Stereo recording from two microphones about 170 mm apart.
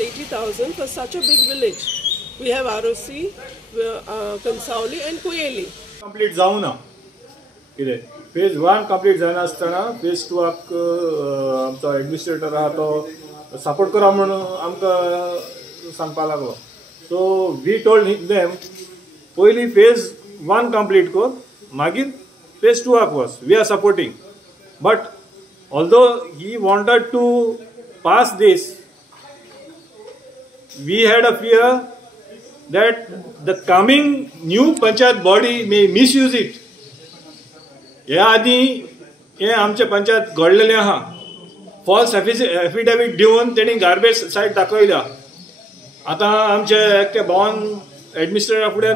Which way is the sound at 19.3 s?
5° right (ahead or behind).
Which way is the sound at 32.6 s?
5° right (ahead or behind).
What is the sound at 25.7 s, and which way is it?
A man's voice, 5° right (ahead or behind).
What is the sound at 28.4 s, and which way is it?
A man's voice, 10° right (ahead or behind).